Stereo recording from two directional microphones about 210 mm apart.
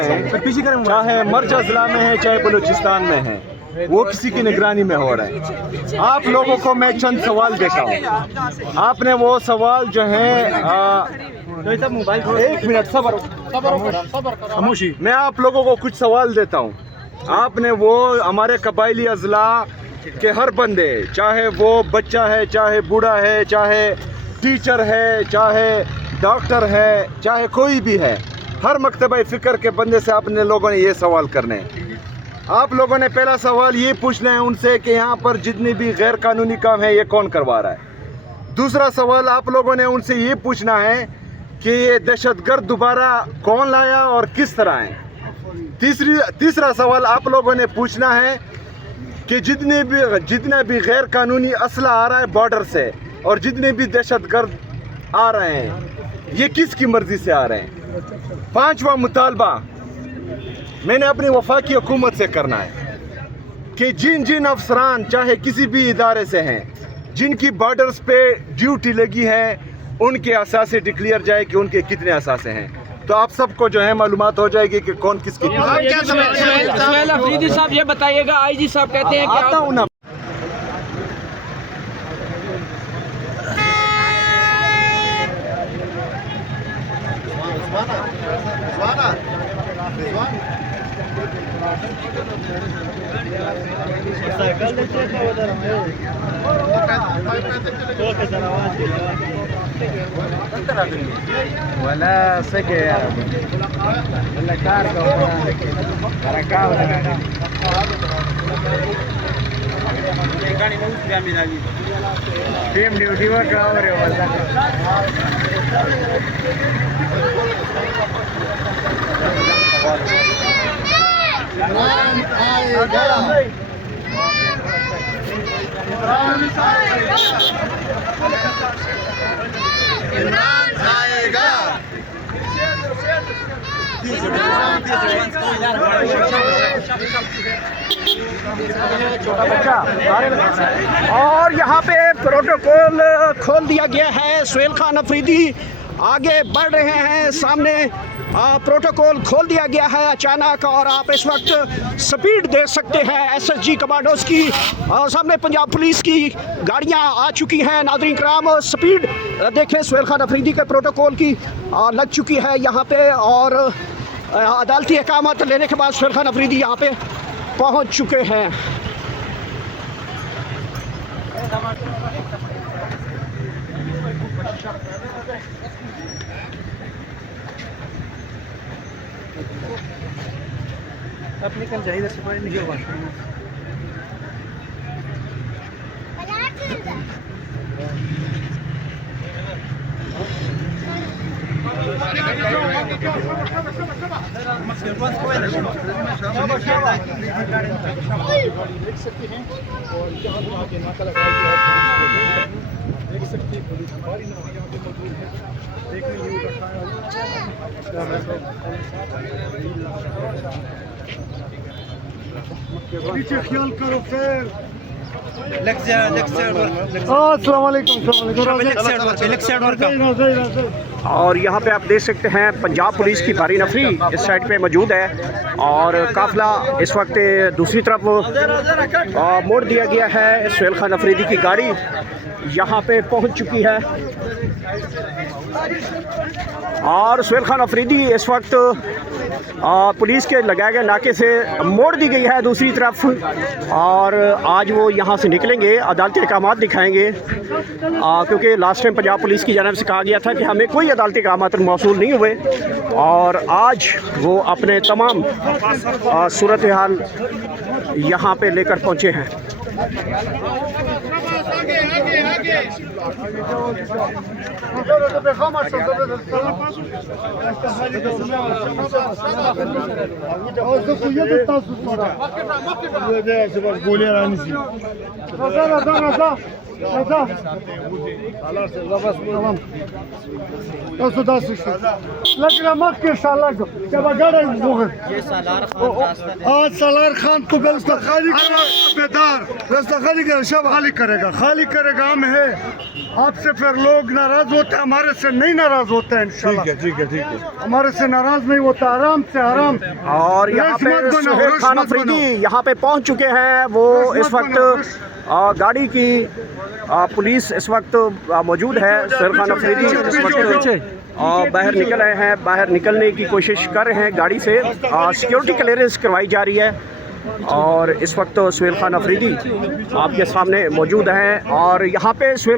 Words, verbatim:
चाहे मर्ज अजला में है चाहे बलूचिस्तान में है, वो किसी की निगरानी में हो रहे हैं। आप लोगों को मैं चंद सवाल देता हूँ। आपने वो सवाल जो है आ, एक मिनट सबर खामोशी, मैं आप लोगों को कुछ सवाल देता हूँ। आपने वो हमारे कबायली अजला के हर बंदे, चाहे वो बच्चा है, चाहे बूढ़ा है, चाहे टीचर है, चाहे डॉक्टर है, चाहे कोई भी है, हर मकतबा फ़िक्र के बंदे से आपने लोगों ने ये सवाल करने हैं। आप लोगों ने पहला सवाल ये पूछना है उनसे कि यहाँ पर जितनी भी गैर कानूनी काम है ये कौन करवा रहा है। दूसरा सवाल आप लोगों ने उनसे ये पूछना है कि ये दहशतगर्द दोबारा कौन लाया और किस तरह है। तीसरी तीसरा सवाल आप लोगों ने पूछना है कि जितने भी जितना भी गैर कानूनी असला आ रहा है बॉर्डर से और जितने भी दहशतगर्द आ रहे हैं ये किसकी मर्ज़ी से आ रहे हैं। पांचवा मुतालबा मैंने अपनी वफाकी हुकूमत से करना है कि जिन जिन अफसरान चाहे किसी भी इदारे से हैं, जिनकी बॉर्डर्स पे ड्यूटी लगी है, उनके असासे डिक्लेयर जाए कि उनके कितने असासे हैं, तो आप सबको जो है मालूमात हो जाएगी कि कौन किसकी। साहब ये बताइएगा, आईजी साहब कहते हैं कि आता हूँ ना, ولا سكي يا ولا كاركو ولا كاركو टीम ड्यूटी में काम रहे वाला इमरान आएगा। छोटा बच्चा और यहाँ पे प्रोटोकॉल खोल दिया गया है। सुहेल खान अफरीदी आगे बढ़ रहे हैं, सामने प्रोटोकॉल खोल दिया गया है अचानक, और आप इस वक्त स्पीड देख सकते हैं एसएसजी कमांडोज की, और सामने पंजाब पुलिस की गाड़ियां आ चुकी हैं। नाज़रीन कराम, स्पीड देखें सुहेल खान अफरीदी के प्रोटोकॉल की आ, लग चुकी है यहाँ पे, और अदालती अहकामात लेने के बाद सुहेल खान अफरीदी यहाँ पे पहुँच चुके हैं। अपनी कल चाहिए दस रुपये नहीं होगा देख सकते हैं और यहाँ वहाँ के नाका लगाया गया है देख सकते हैं पुलिस हमारी नाका यहाँ पे मौजूद है देखने के लिए रखा है नीचे ख्याल करो फिर लेग साइड लेग साइड अस्सलाम वालेकुम लेग साइड और यहाँ पे आप देख सकते हैं पंजाब पुलिस की भारी नफरी इस साइड पे मौजूद है और काफ़िला इस वक्त दूसरी तरफ मोड़ दिया गया है। सुहेल खान अफरीदी की गाड़ी यहाँ पे पहुँच चुकी है और सुहेल खान अफरीदी इस वक्त पुलिस के लगाए गए नाके से मोड़ दी गई है दूसरी तरफ और आज वो यहाँ से निकलेंगे, अदालती अहकामात दिखाएंगे क्योंकि लास्ट टाइम पंजाब पुलिस की जानिब से कहा गया था कि हमें कोई अदालती अहकामात मौसूल नहीं हुए और आज वो अपने तमाम सूरत हाल यहाँ पे लेकर पहुँचे हैं। सलार खान को बिल्कुल खाली रास्ता खाली करेगा, सब खाली करेगा खाली करेगा हम है आपसे फिर लोग नाराज होते हैं, हमारे से नहीं नाराज होते हैं इंशाल्लाह। ठीक है ठीक है ठीक है हमारे से नाराज नहीं होता, आराम से आराम। और यहाँ पे सुहेल खान अफरीदी यहाँ पे पहुँच चुके हैं, वो इस वक्त आ, गाड़ी की आ, पुलिस इस वक्त मौजूद है। सुहेल खान अफरीदी इस वक्त आ, बाहर निकल रहे हैं, बाहर निकलने की कोशिश कर रहे हैं गाड़ी से, सिक्योरिटी क्लियरेंस करवाई जा रही है और इस वक्त सुहेल खान अफरीदी आपके सामने मौजूद हैं और यहाँ पे सुहेल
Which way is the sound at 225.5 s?
20° right (ahead or behind).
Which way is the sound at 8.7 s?
25° right (ahead or behind).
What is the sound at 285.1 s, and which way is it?
Speech, 50° right (ahead or behind).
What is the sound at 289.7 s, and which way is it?
A man's voice, 55° right (ahead or behind).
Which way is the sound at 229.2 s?
25° right (ahead or behind).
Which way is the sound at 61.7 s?
30° right (ahead or behind).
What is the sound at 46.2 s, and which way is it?
Speech, 20° right (ahead or behind).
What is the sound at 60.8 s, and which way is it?
Speech, 15° right (ahead or behind).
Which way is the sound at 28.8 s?
15° right (ahead or behind).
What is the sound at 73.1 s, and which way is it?
Speech, 25° right (ahead or behind).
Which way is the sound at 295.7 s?
15° left (ahead or behind).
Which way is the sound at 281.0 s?
20° right (ahead or behind).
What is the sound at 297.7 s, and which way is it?
Speech, 15° left (ahead or behind).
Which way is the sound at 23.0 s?
25° right (ahead or behind).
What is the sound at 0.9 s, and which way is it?
A man's voice, 20° right (ahead or behind).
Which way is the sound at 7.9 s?
10° right (ahead or behind).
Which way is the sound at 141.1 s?
5° right (ahead or behind).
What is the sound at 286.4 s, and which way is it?
A man's voice, 35° left (ahead or behind).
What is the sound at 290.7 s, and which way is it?
A man's voice, 50° left (ahead or behind).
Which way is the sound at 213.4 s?
45° left (ahead or behind).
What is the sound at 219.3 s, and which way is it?
Speech, 50° right (ahead or behind).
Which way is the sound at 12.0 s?
30° right (ahead or behind).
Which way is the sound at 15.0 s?
15° right (ahead or behind).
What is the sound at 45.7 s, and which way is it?
Speech, 20° right (ahead or behind).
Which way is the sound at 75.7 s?
Centre (ahead or behind).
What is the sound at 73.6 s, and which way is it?
Speech, 5° right (ahead or behind).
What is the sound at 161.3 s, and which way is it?
A man's voice, 25° left (ahead or behind).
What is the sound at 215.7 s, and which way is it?
Speech, 50° right (ahead or behind).